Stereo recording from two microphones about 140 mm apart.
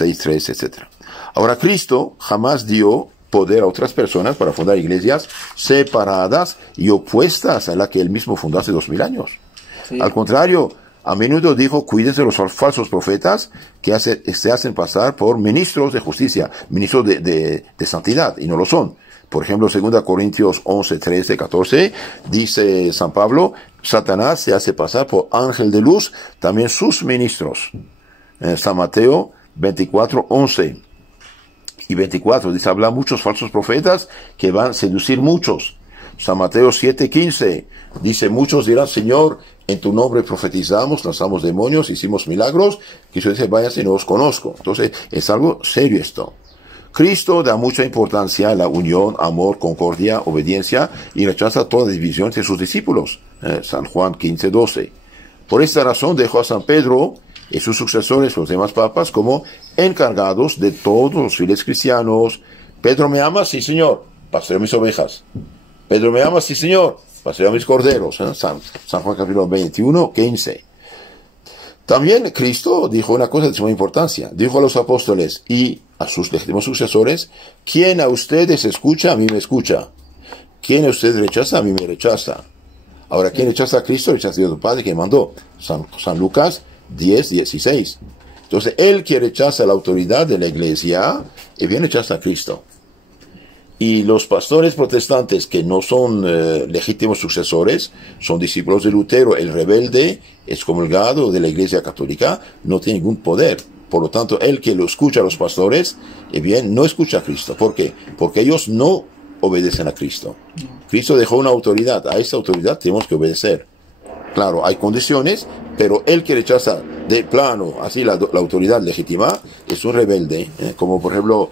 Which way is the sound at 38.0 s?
40° left (ahead or behind).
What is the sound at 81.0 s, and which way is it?
Speech, 35° left (ahead or behind).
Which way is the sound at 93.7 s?
40° left (ahead or behind).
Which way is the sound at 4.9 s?
25° left (ahead or behind).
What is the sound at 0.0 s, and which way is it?
Speech, 30° left (ahead or behind).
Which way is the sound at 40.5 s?
30° left (ahead or behind).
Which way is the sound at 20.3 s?
20° left (ahead or behind).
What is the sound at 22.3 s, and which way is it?
Speech, 30° left (ahead or behind).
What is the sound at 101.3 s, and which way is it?
Speech, 40° left (ahead or behind).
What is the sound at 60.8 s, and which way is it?
Speech, 20° left (ahead or behind).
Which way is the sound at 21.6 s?
Centre (ahead or behind).